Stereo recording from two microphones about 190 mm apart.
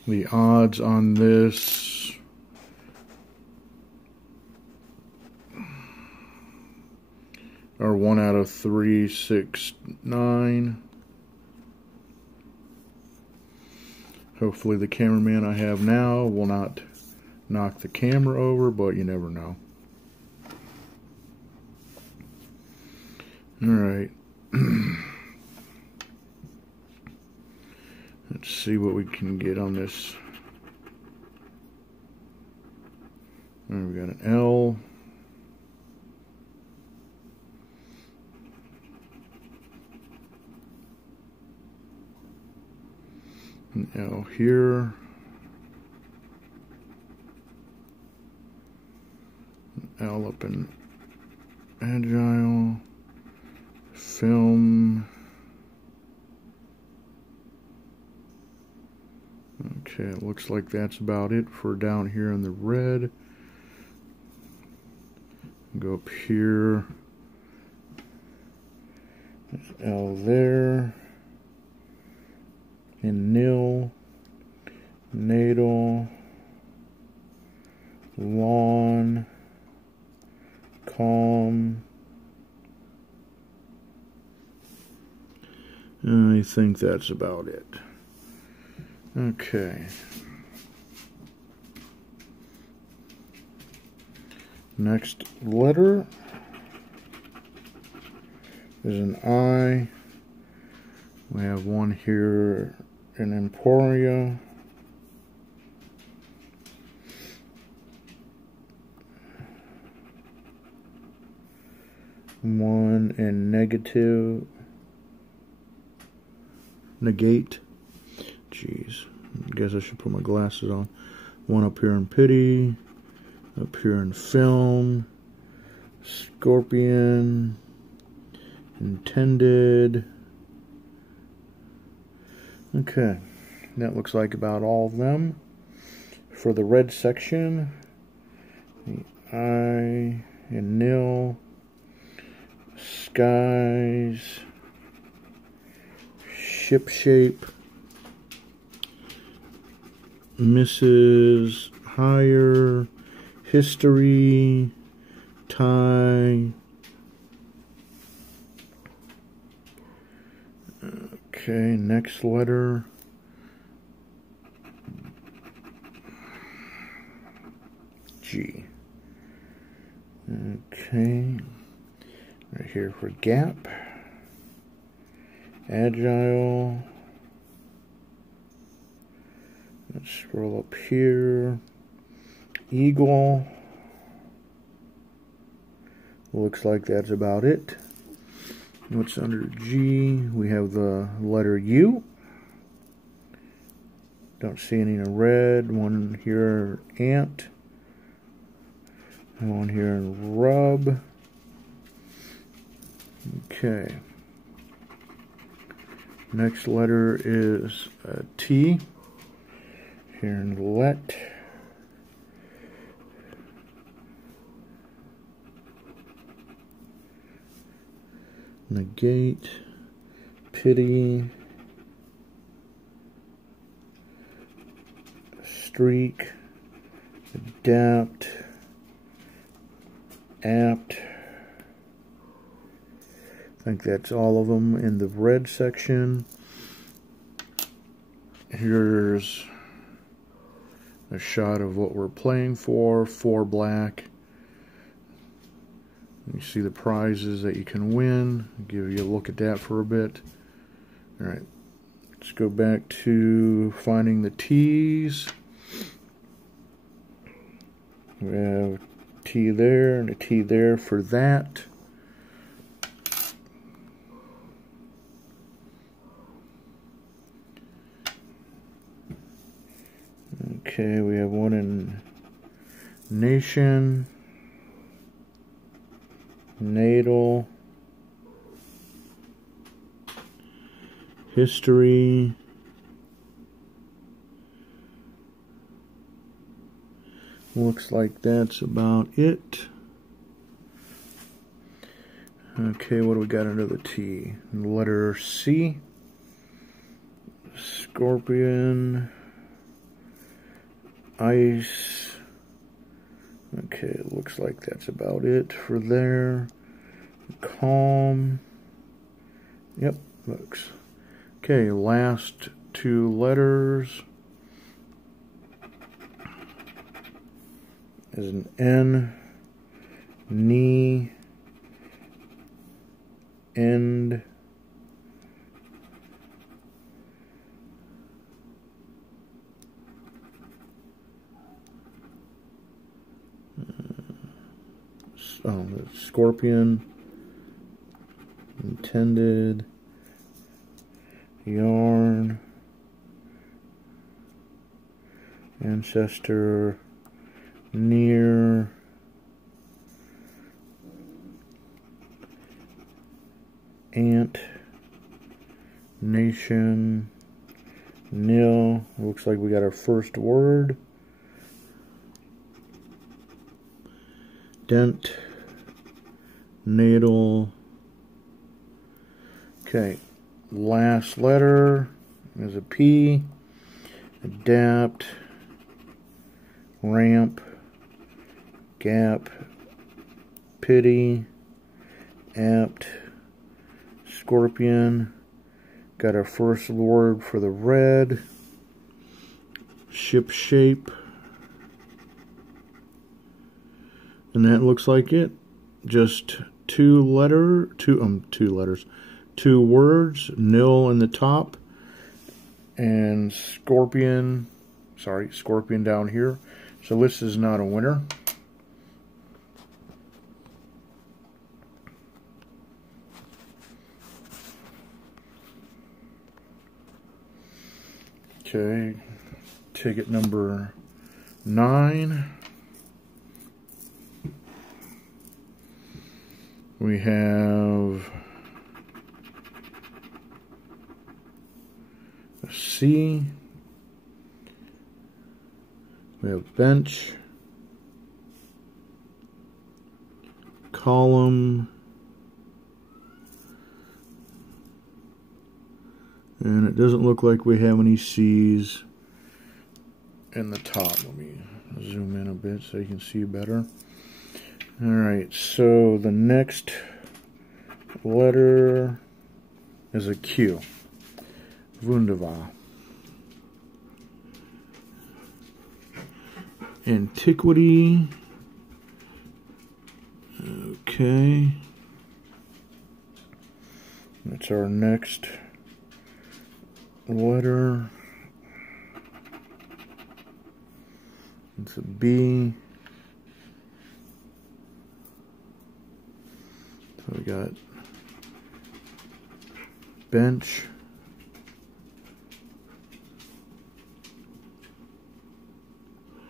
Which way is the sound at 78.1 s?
10° right (ahead or behind).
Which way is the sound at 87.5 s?
15° right (ahead or behind).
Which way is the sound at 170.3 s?
10° right (ahead or behind).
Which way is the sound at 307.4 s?
10° right (ahead or behind).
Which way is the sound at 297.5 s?
5° right (ahead or behind).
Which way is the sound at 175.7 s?
10° right (ahead or behind).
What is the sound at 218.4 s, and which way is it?
Speech, 35° right (ahead or behind).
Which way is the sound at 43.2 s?
Centre (ahead or behind).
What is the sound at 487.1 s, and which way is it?
Speech, 15° right (ahead or behind).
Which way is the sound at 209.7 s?
10° right (ahead or behind).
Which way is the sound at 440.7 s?
35° right (ahead or behind).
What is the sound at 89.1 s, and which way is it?
Speech, centre (ahead or behind).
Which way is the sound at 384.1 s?
10° right (ahead or behind).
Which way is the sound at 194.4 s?
10° right (ahead or behind).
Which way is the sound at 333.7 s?
25° right (ahead or behind).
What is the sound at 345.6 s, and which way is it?
Speech, 15° right (ahead or behind).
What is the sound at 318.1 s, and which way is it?
Speech, 15° right (ahead or behind).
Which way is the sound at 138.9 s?
10° right (ahead or behind).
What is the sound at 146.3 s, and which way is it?
Speech, 10° right (ahead or behind).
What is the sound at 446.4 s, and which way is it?
Speech, 35° right (ahead or behind).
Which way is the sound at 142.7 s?
Centre (ahead or behind).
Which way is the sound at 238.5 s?
Centre (ahead or behind).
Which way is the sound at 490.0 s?
20° right (ahead or behind).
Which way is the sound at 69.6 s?
10° right (ahead or behind).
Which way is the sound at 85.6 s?
40° right (ahead or behind).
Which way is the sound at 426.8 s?
5° right (ahead or behind).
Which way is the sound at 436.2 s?
30° right (ahead or behind).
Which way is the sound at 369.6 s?
15° right (ahead or behind).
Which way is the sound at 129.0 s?
30° right (ahead or behind).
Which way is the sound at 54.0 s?
Centre (ahead or behind).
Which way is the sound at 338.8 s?
25° right (ahead or behind).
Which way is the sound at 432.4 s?
5° right (ahead or behind).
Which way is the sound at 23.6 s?
Centre (ahead or behind).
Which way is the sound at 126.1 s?
30° right (ahead or behind).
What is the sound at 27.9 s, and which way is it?
Speech, centre (ahead or behind).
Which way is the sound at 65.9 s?
Centre (ahead or behind).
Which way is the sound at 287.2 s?
20° right (ahead or behind).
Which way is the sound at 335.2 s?
30° right (ahead or behind).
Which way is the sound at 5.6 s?
Centre (ahead or behind).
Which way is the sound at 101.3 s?
Centre (ahead or behind).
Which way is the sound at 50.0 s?
Centre (ahead or behind).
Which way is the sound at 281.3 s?
35° right (ahead or behind).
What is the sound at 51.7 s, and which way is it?
Speech, centre (ahead or behind).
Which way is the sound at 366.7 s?
35° right (ahead or behind).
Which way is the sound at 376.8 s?
5° right (ahead or behind).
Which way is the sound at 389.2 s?
35° right (ahead or behind).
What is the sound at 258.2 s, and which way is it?
Speech, 10° right (ahead or behind).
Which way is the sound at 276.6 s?
10° right (ahead or behind).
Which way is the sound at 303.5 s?
10° right (ahead or behind).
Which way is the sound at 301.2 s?
10° right (ahead or behind).